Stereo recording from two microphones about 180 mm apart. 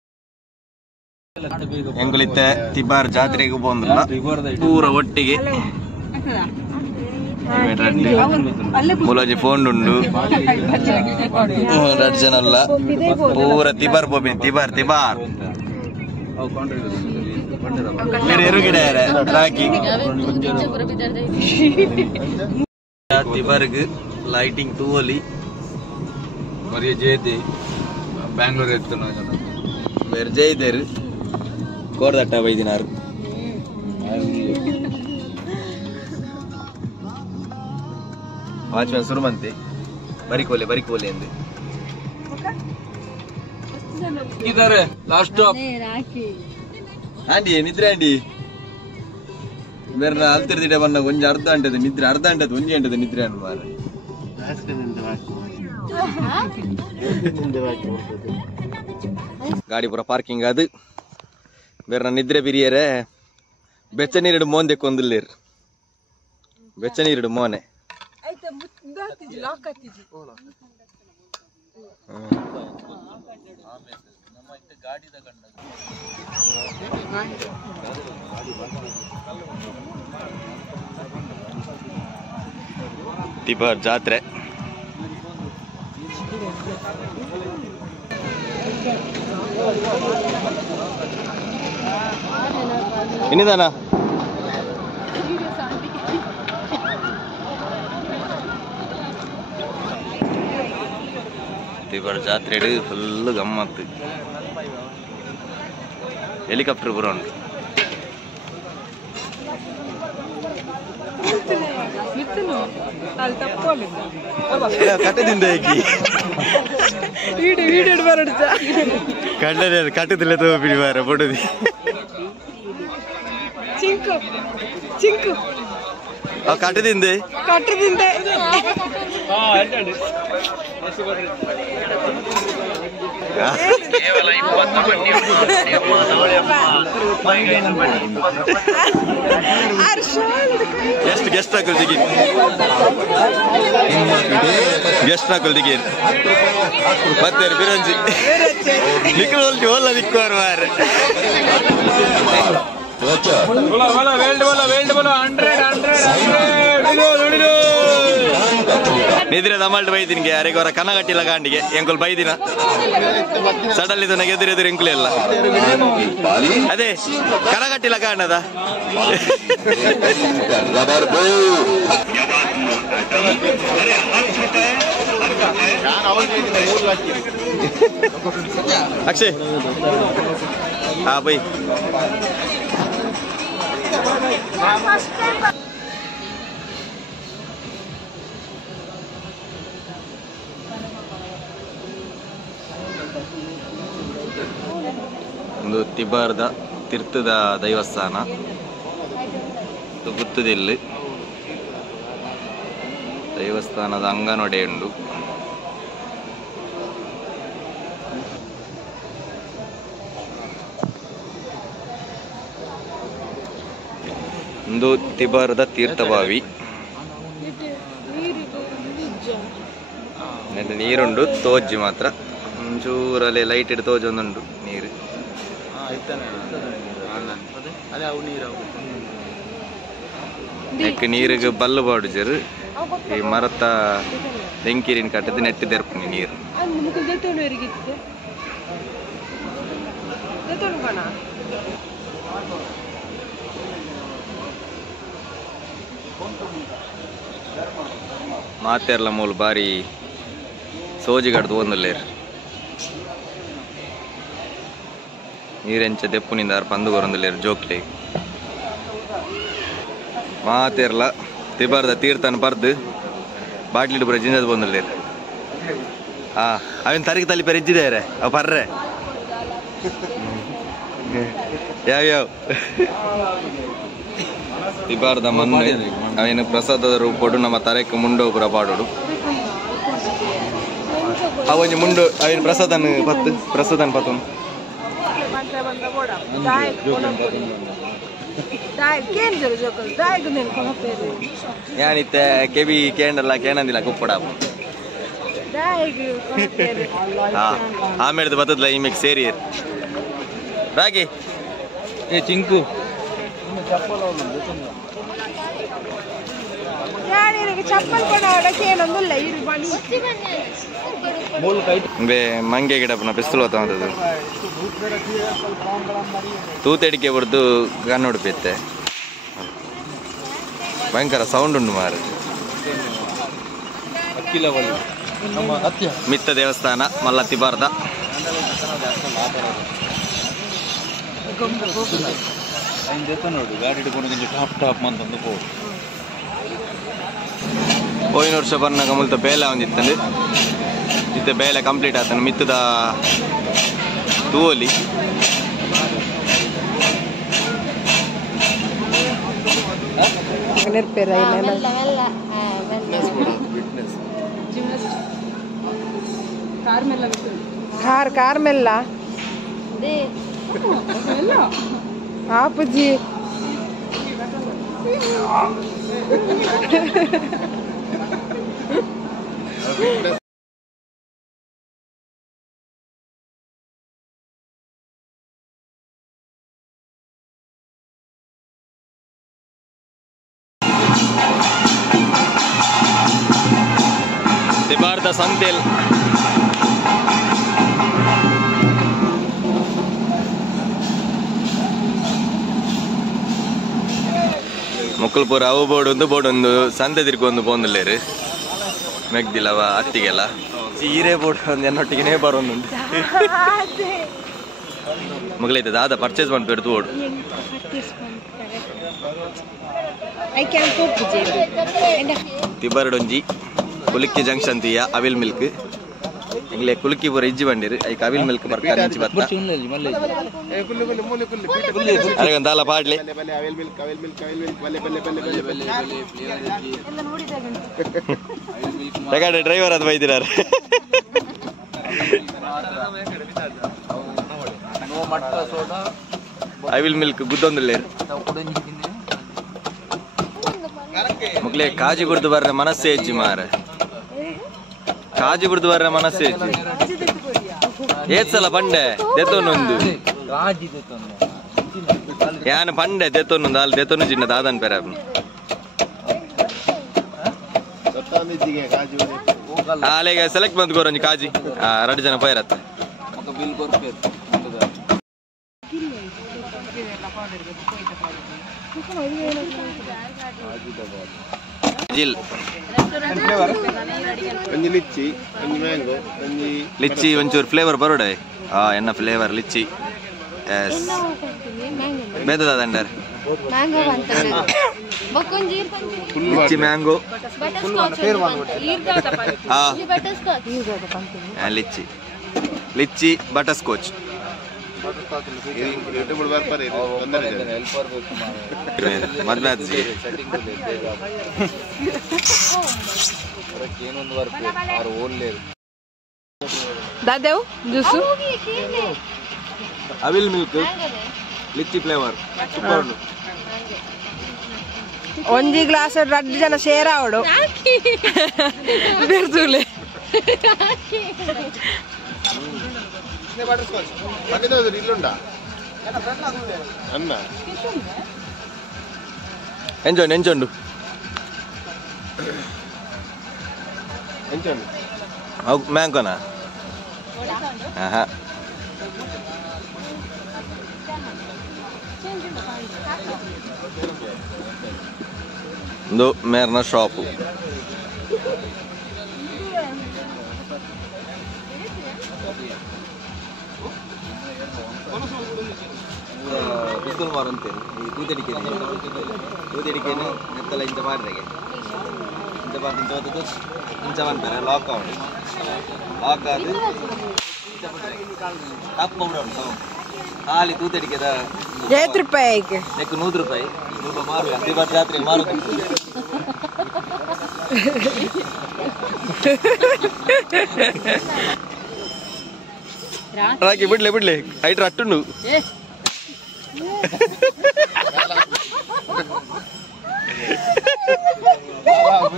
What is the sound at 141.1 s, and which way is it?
A man's voice, 5° left (ahead or behind).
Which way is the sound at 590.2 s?
10° left (ahead or behind).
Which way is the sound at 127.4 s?
40° left (ahead or behind).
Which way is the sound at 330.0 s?
70° left (ahead or behind).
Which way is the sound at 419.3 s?
50° left (ahead or behind).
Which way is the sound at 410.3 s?
50° left (ahead or behind).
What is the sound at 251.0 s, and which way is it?
Speech, centre (ahead or behind).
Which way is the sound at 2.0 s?
25° left (ahead or behind).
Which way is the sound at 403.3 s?
15° left (ahead or behind).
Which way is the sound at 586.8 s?
10° left (ahead or behind).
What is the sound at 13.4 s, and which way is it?
Speech, 30° left (ahead or behind).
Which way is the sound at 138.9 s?
45° left (ahead or behind).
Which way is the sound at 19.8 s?
65° left (ahead or behind).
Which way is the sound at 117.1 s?
65° left (ahead or behind).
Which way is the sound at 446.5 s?
55° left (ahead or behind).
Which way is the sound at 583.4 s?
10° left (ahead or behind).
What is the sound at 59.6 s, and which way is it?
A man's voice, 5° left (ahead or behind).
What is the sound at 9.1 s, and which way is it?
Speech, 5° left (ahead or behind).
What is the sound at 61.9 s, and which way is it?
A man's voice, 5° left (ahead or behind).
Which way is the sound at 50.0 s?
65° left (ahead or behind).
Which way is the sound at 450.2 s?
15° left (ahead or behind).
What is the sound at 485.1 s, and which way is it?
Speech, 50° left (ahead or behind).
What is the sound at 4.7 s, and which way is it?
Speech, centre (ahead or behind).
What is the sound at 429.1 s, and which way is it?
Speech, 10° left (ahead or behind).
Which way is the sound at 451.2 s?
60° left (ahead or behind).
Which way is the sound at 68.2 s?
20° right (ahead or behind).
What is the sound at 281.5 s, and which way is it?
A man's voice, 5° left (ahead or behind).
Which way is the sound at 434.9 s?
5° right (ahead or behind).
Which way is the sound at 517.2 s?
60° left (ahead or behind).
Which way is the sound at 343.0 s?
45° left (ahead or behind).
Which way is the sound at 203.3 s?
5° right (ahead or behind).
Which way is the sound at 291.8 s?
15° right (ahead or behind).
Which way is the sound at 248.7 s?
Centre (ahead or behind).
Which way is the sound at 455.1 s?
60° left (ahead or behind).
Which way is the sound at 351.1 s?
35° left (ahead or behind).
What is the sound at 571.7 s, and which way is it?
Speech, 5° left (ahead or behind).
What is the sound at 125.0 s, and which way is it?
Speech, 35° left (ahead or behind).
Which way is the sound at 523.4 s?
75° left (ahead or behind).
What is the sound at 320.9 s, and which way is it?
Speech, centre (ahead or behind).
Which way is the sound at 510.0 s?
20° left (ahead or behind).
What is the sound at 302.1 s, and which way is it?
Speech, 65° left (ahead or behind).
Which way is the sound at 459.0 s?
55° left (ahead or behind).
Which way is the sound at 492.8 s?
5° left (ahead or behind).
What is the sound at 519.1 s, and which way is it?
Speech, centre (ahead or behind).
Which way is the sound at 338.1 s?
Centre (ahead or behind).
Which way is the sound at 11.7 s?
40° left (ahead or behind).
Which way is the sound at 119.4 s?
5° right (ahead or behind).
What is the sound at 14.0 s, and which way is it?
Speech, 15° left (ahead or behind).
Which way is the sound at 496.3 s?
75° left (ahead or behind).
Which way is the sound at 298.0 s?
Centre (ahead or behind).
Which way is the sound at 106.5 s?
5° left (ahead or behind).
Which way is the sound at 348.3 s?
40° left (ahead or behind).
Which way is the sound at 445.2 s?
5° right (ahead or behind).